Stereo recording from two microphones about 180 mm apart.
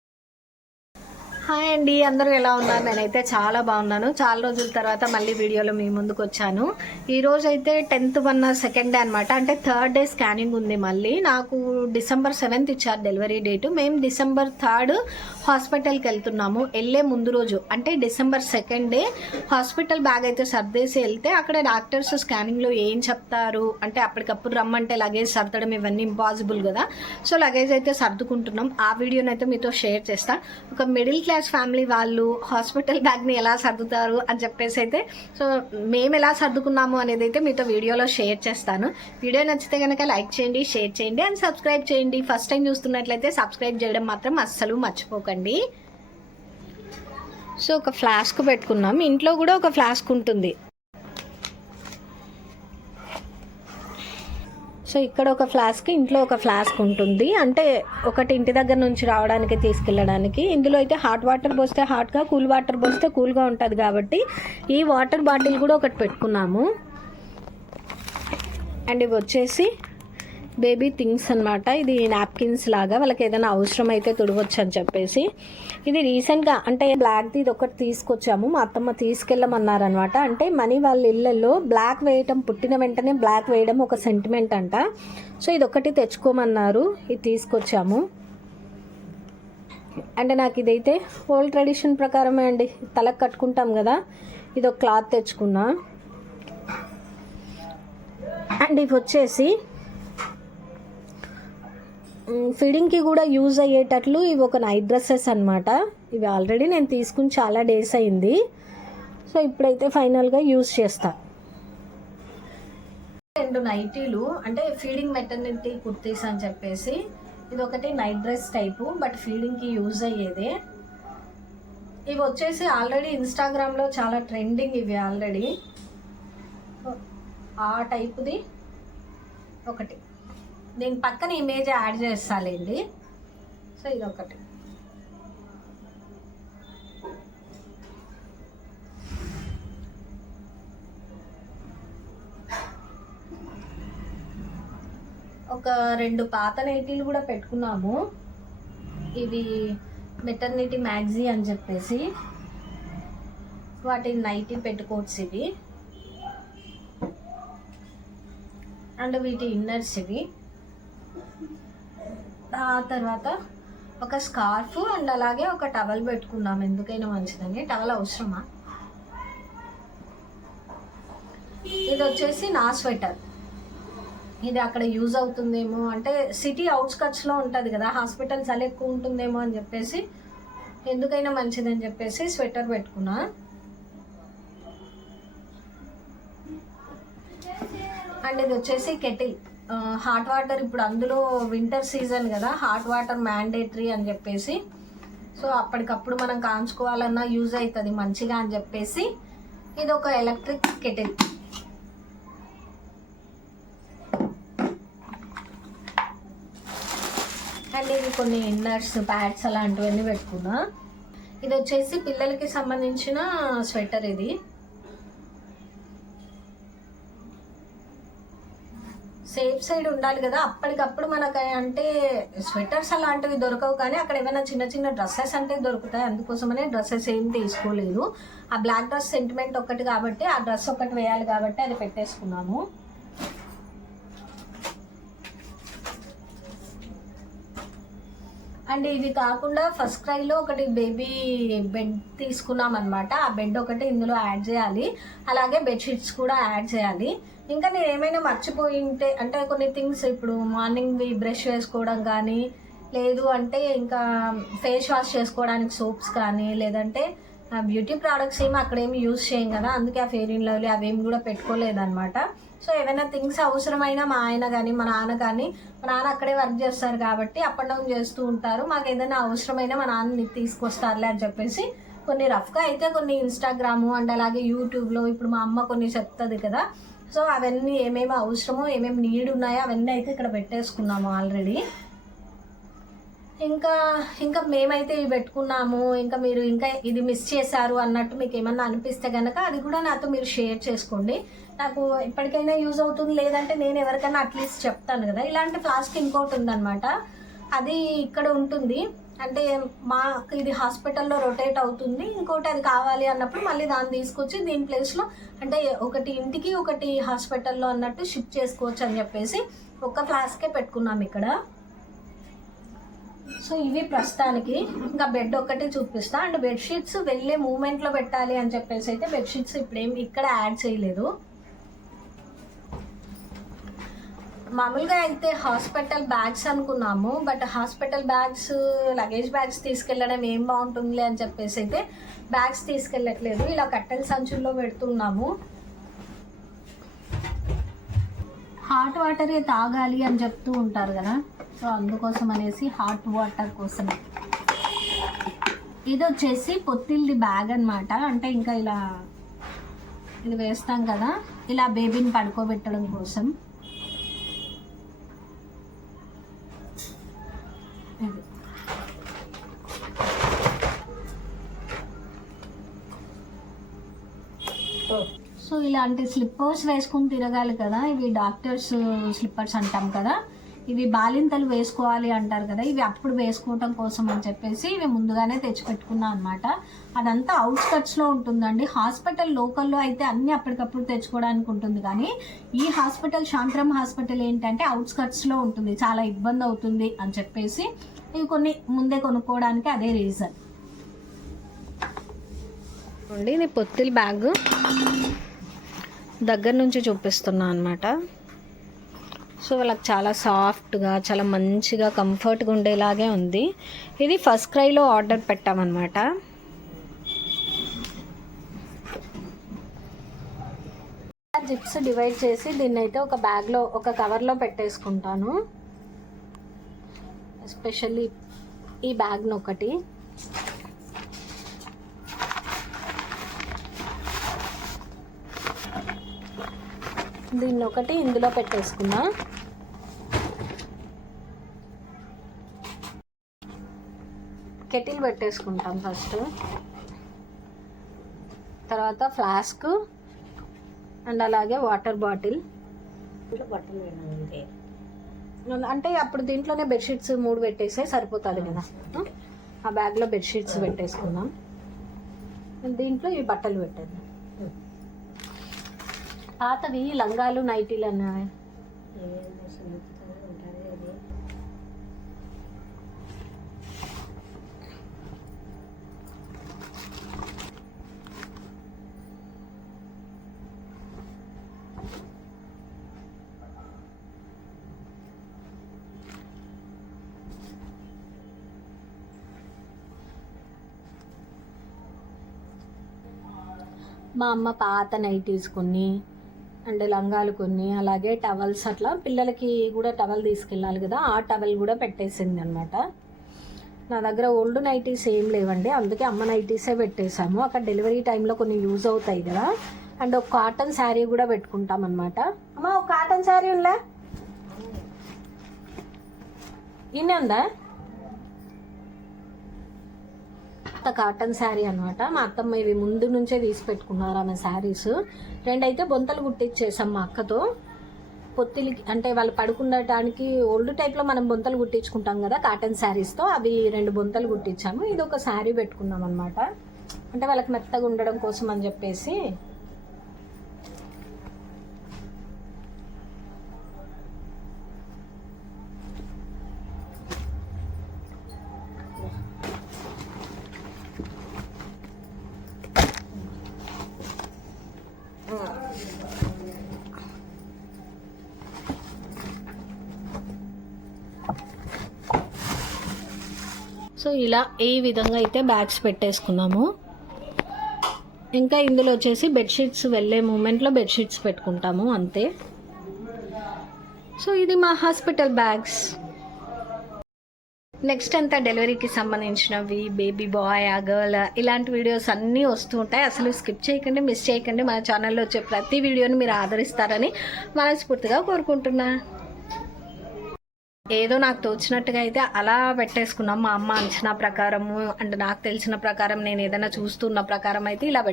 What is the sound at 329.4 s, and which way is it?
A woman's voice, centre (ahead or behind).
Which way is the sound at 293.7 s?
Centre (ahead or behind).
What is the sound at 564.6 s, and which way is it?
Speech, 25° right (ahead or behind).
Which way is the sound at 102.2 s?
15° right (ahead or behind).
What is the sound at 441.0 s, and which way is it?
A woman's voice, 15° right (ahead or behind).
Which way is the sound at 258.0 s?
5° right (ahead or behind).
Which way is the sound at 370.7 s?
Centre (ahead or behind).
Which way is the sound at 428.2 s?
10° right (ahead or behind).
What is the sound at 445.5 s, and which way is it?
A woman's voice, 10° right (ahead or behind).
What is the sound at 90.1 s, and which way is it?
A woman's voice, 10° right (ahead or behind).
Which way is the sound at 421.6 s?
10° left (ahead or behind).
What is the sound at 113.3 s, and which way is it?
A woman's voice, centre (ahead or behind).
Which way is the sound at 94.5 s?
10° right (ahead or behind).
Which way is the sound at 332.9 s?
5° right (ahead or behind).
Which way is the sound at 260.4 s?
Centre (ahead or behind).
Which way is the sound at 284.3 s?
Centre (ahead or behind).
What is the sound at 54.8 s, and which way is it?
A woman's voice, 15° right (ahead or behind).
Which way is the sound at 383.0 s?
5° right (ahead or behind).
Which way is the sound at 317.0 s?
5° right (ahead or behind).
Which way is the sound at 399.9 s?
Centre (ahead or behind).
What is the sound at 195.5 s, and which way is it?
Speech, centre (ahead or behind).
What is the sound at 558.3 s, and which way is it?
A woman's voice, 50° right (ahead or behind).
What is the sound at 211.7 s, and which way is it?
A woman's voice, centre (ahead or behind).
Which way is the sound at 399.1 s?
5° right (ahead or behind).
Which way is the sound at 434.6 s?
20° right (ahead or behind).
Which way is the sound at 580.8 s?
20° right (ahead or behind).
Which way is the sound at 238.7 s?
15° right (ahead or behind).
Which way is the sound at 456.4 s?
Centre (ahead or behind).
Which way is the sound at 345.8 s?
5° right (ahead or behind).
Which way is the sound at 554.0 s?
25° right (ahead or behind).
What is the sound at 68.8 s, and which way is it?
A woman's voice, 15° right (ahead or behind).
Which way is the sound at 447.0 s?
20° right (ahead or behind).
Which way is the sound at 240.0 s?
Centre (ahead or behind).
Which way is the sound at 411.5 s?
20° right (ahead or behind).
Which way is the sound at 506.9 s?
20° right (ahead or behind).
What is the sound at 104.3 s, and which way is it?
A woman's voice, 20° right (ahead or behind).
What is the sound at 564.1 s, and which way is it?
A child's voice, 25° right (ahead or behind).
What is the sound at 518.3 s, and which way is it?
A woman's voice, 25° right (ahead or behind).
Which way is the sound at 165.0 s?
Centre (ahead or behind).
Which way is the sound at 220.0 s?
Centre (ahead or behind).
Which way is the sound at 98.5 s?
15° right (ahead or behind).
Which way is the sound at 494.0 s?
20° right (ahead or behind).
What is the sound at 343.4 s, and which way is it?
A woman's voice, centre (ahead or behind).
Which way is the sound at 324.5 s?
Centre (ahead or behind).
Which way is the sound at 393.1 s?
5° right (ahead or behind).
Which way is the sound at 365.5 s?
Centre (ahead or behind).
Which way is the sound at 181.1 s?
Centre (ahead or behind).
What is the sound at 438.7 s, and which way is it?
A woman's voice, 15° right (ahead or behind).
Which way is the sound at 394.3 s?
45° right (ahead or behind).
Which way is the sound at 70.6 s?
5° right (ahead or behind).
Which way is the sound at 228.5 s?
Centre (ahead or behind).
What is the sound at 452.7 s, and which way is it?
A woman's voice, 20° right (ahead or behind).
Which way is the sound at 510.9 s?
20° right (ahead or behind).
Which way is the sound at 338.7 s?
5° right (ahead or behind).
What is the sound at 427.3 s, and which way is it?
A woman's voice, 20° right (ahead or behind).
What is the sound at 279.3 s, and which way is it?
A woman's voice, centre (ahead or behind).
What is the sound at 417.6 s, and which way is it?
Speech, 25° right (ahead or behind).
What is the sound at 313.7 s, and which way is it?
A woman's voice, 5° right (ahead or behind).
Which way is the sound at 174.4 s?
Centre (ahead or behind).